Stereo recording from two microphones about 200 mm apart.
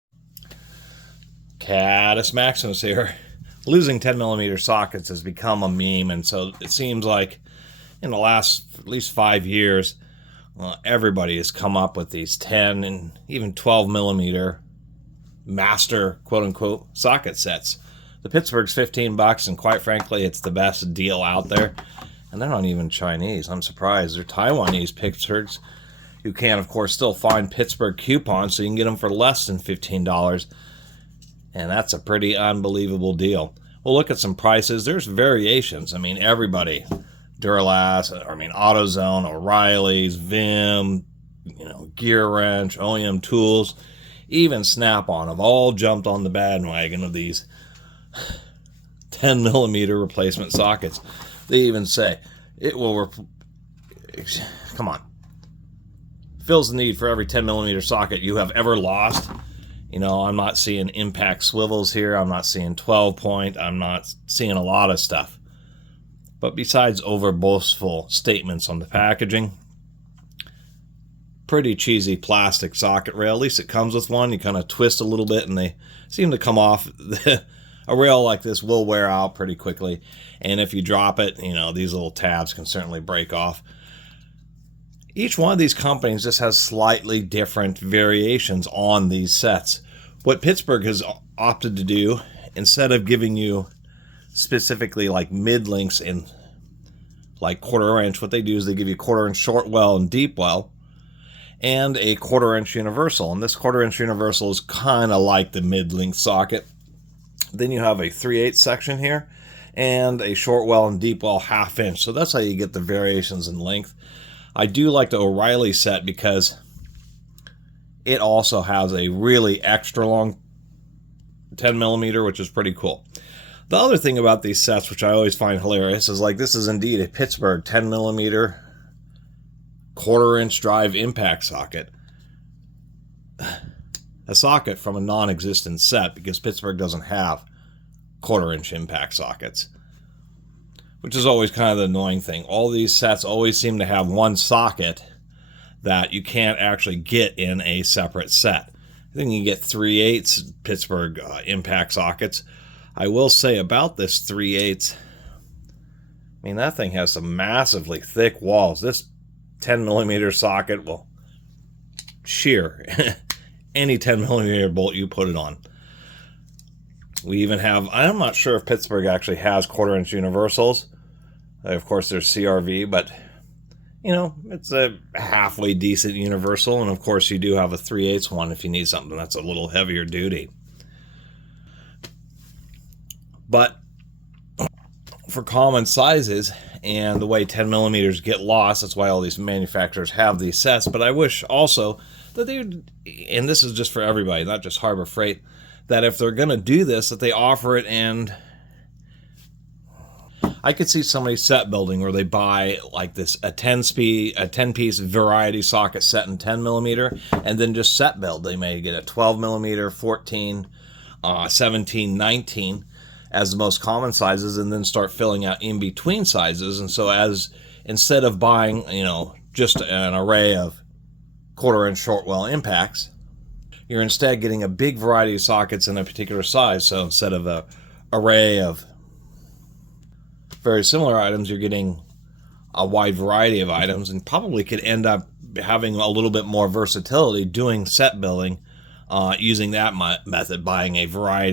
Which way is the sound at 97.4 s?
35° right (ahead or behind).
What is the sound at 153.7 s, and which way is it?
Speech, 40° right (ahead or behind).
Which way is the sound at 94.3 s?
10° right (ahead or behind).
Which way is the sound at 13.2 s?
40° right (ahead or behind).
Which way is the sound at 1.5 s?
25° right (ahead or behind).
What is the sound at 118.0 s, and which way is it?
Speech, 15° right (ahead or behind).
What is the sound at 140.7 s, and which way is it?
Speech, 30° right (ahead or behind).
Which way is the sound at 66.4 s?
35° right (ahead or behind).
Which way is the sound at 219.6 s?
30° right (ahead or behind).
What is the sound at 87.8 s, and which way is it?
Speech, 40° right (ahead or behind).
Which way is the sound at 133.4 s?
40° right (ahead or behind).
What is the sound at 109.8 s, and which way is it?
Speech, 10° right (ahead or behind).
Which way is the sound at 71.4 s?
35° right (ahead or behind).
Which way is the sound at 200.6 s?
20° right (ahead or behind).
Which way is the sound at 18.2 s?
20° right (ahead or behind).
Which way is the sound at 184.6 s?
35° right (ahead or behind).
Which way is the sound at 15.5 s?
30° right (ahead or behind).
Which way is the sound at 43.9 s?
30° right (ahead or behind).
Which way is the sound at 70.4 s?
35° right (ahead or behind).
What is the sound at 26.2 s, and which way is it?
Speech, 15° right (ahead or behind).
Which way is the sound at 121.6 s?
30° right (ahead or behind).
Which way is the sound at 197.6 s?
45° right (ahead or behind).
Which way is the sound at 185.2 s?
45° right (ahead or behind).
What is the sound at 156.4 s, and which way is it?
Speech, 5° right (ahead or behind).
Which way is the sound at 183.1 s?
45° right (ahead or behind).